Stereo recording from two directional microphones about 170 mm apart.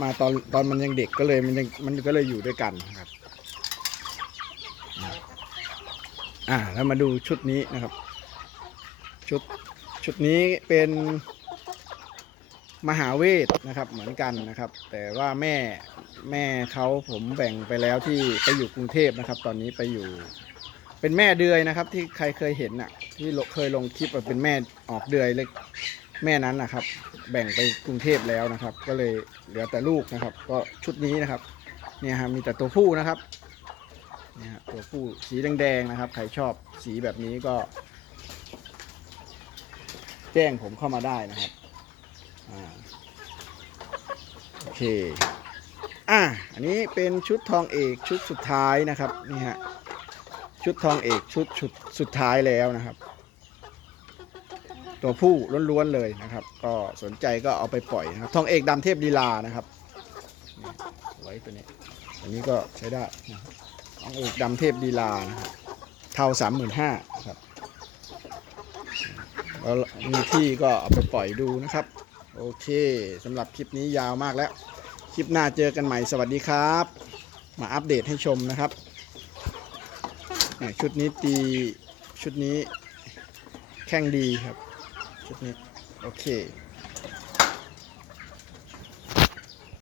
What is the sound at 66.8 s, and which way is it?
Speech, 5° left (ahead or behind).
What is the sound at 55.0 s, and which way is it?
Speech, 10° right (ahead or behind).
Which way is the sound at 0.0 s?
25° right (ahead or behind).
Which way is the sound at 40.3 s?
15° right (ahead or behind).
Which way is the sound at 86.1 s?
10° right (ahead or behind).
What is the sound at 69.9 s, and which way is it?
Speech, 40° right (ahead or behind).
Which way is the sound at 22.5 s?
5° right (ahead or behind).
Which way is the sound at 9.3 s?
10° right (ahead or behind).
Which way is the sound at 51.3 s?
15° right (ahead or behind).